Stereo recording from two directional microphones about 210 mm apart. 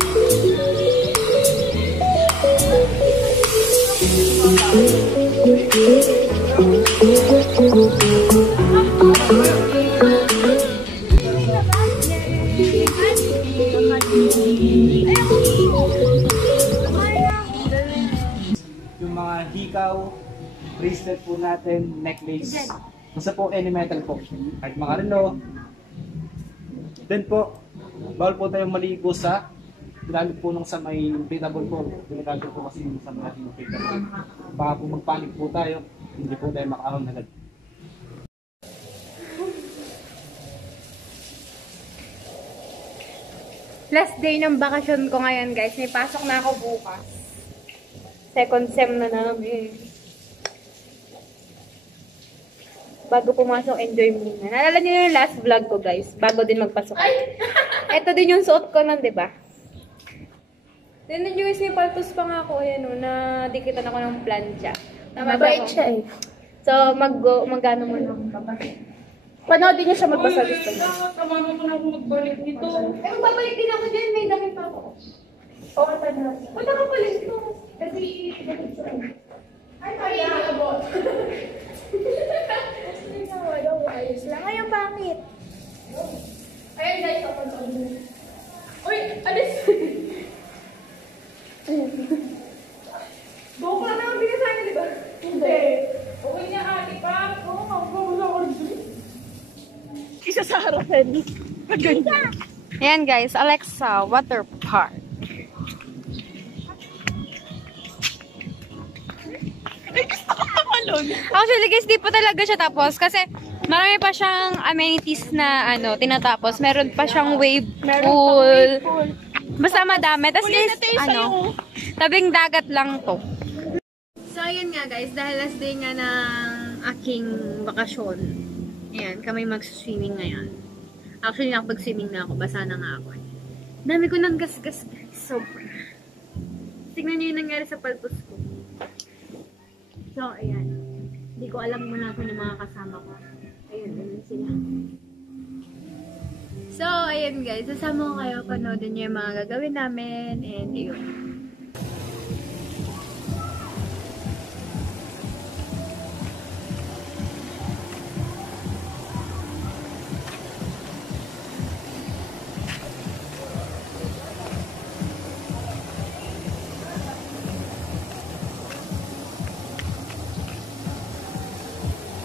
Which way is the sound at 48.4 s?
5° right (ahead or behind).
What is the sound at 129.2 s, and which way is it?
A woman's voice, centre (ahead or behind).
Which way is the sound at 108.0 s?
5° left (ahead or behind).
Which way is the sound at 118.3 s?
5° left (ahead or behind).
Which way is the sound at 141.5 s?
5° left (ahead or behind).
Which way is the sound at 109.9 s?
Centre (ahead or behind).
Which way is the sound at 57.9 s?
5° right (ahead or behind).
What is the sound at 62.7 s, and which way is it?
A woman's voice, centre (ahead or behind).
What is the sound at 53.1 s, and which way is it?
A woman's voice, 5° right (ahead or behind).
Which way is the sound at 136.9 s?
5° left (ahead or behind).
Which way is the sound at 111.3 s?
5° right (ahead or behind).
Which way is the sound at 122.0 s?
Centre (ahead or behind).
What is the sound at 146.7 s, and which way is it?
A woman's voice, 5° left (ahead or behind).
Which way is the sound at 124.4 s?
Centre (ahead or behind).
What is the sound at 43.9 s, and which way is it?
A woman's voice, centre (ahead or behind).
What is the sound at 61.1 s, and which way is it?
A woman's voice, centre (ahead or behind).